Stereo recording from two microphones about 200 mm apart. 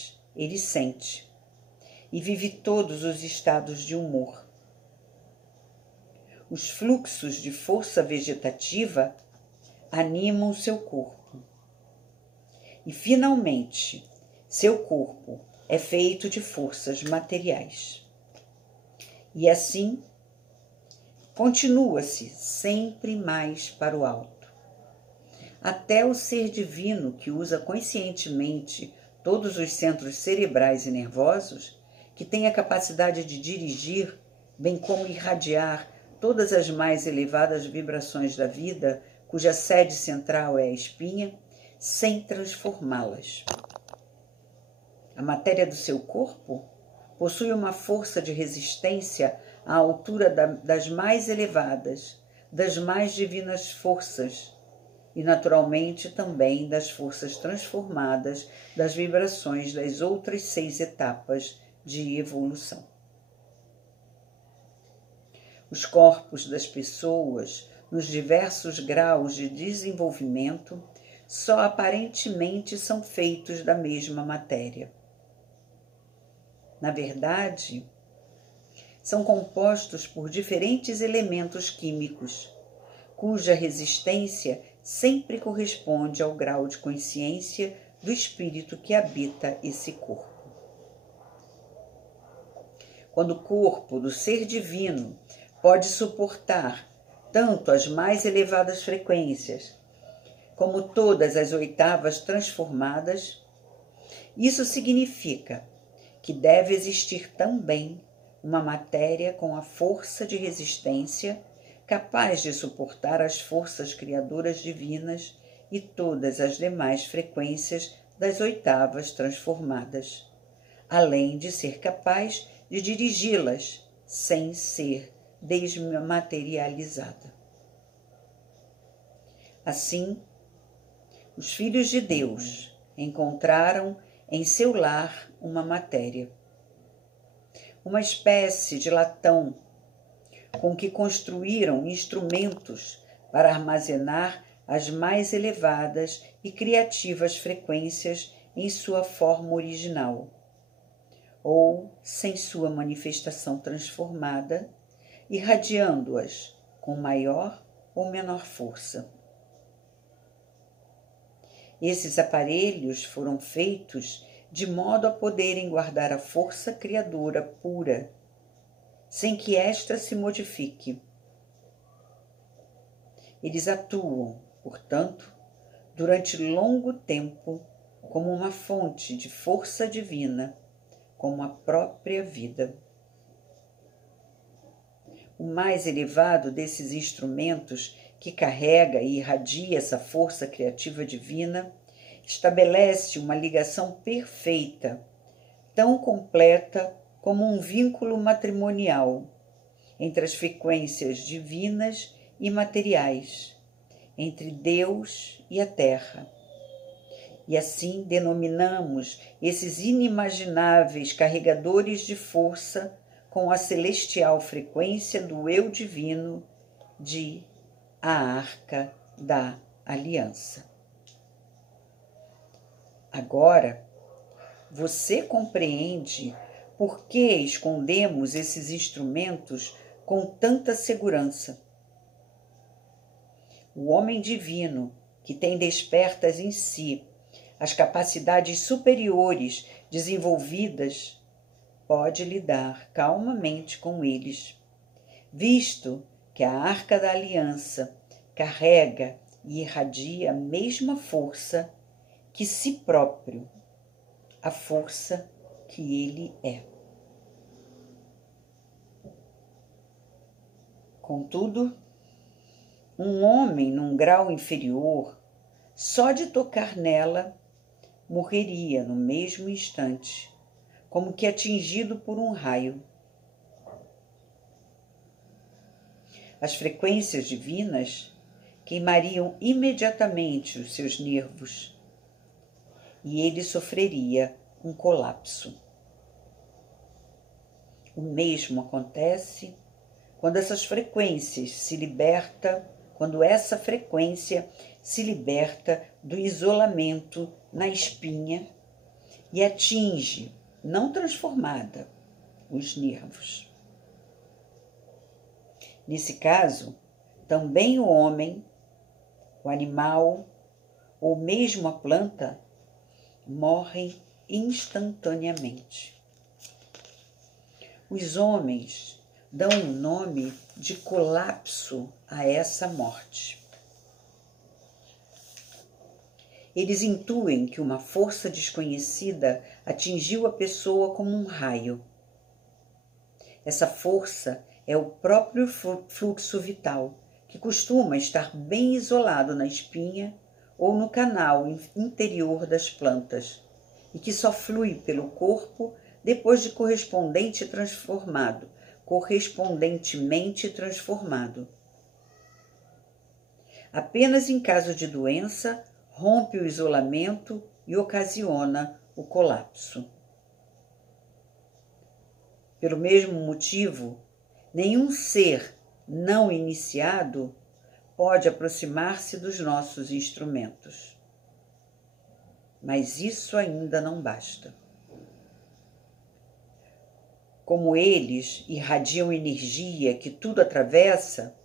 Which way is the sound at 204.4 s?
15° left (ahead or behind).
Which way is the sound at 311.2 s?
10° left (ahead or behind).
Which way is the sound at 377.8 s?
15° left (ahead or behind).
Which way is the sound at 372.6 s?
15° left (ahead or behind).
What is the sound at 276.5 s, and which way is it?
Speech, 10° left (ahead or behind).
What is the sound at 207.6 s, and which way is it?
Speech, 20° left (ahead or behind).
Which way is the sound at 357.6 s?
15° left (ahead or behind).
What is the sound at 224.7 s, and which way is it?
Speech, 15° left (ahead or behind).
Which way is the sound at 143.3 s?
15° left (ahead or behind).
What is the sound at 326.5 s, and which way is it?
Speech, 15° left (ahead or behind).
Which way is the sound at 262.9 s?
15° left (ahead or behind).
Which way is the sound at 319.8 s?
15° left (ahead or behind).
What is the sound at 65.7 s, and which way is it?
Speech, 15° left (ahead or behind).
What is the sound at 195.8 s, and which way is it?
Speech, 15° left (ahead or behind).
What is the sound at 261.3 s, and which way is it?
Speech, 15° left (ahead or behind).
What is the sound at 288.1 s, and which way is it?
Speech, 10° left (ahead or behind).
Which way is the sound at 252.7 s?
10° left (ahead or behind).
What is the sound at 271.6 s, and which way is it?
Speech, 10° left (ahead or behind).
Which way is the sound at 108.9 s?
15° left (ahead or behind).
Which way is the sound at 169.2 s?
15° left (ahead or behind).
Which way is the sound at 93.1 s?
15° left (ahead or behind).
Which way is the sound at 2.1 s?
10° left (ahead or behind).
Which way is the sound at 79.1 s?
15° left (ahead or behind).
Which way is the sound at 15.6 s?
10° left (ahead or behind).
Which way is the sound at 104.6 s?
15° left (ahead or behind).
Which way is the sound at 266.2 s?
15° left (ahead or behind).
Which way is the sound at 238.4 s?
10° left (ahead or behind).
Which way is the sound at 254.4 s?
15° left (ahead or behind).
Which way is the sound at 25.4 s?
15° left (ahead or behind).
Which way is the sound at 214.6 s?
10° left (ahead or behind).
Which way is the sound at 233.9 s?
15° left (ahead or behind).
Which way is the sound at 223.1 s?
10° left (ahead or behind).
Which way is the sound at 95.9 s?
15° left (ahead or behind).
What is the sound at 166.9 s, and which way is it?
Speech, 10° left (ahead or behind).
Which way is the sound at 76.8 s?
15° left (ahead or behind).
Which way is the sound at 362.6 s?
10° left (ahead or behind).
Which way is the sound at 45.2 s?
15° left (ahead or behind).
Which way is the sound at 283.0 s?
10° left (ahead or behind).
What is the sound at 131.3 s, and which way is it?
Speech, 10° left (ahead or behind).